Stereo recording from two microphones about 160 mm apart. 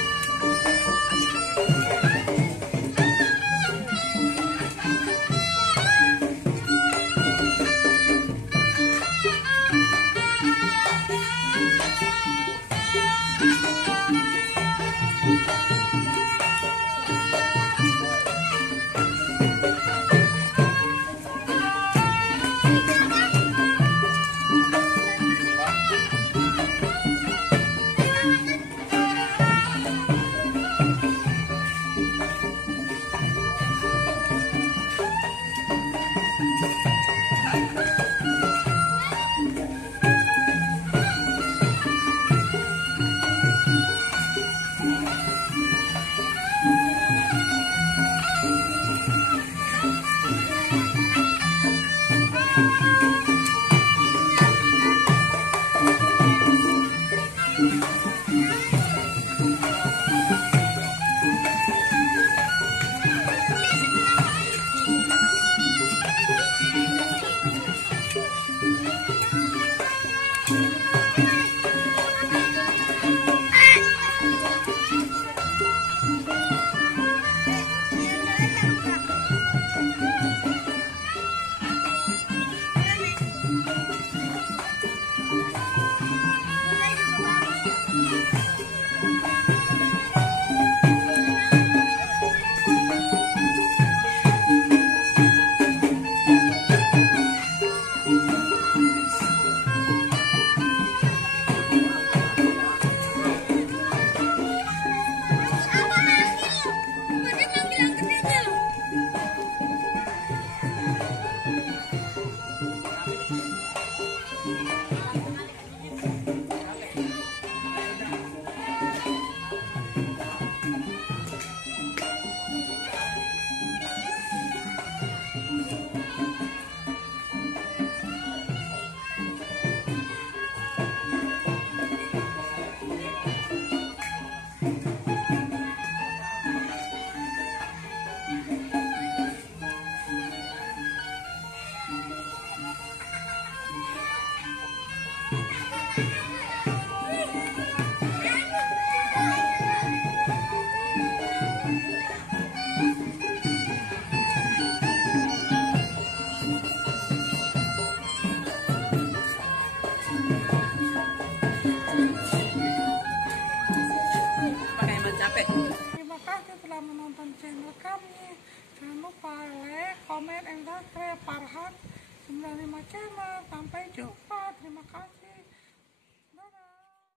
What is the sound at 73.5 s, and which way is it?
Music, 50° right (ahead or behind).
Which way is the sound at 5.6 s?
Centre (ahead or behind).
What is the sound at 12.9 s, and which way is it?
Music, 5° left (ahead or behind).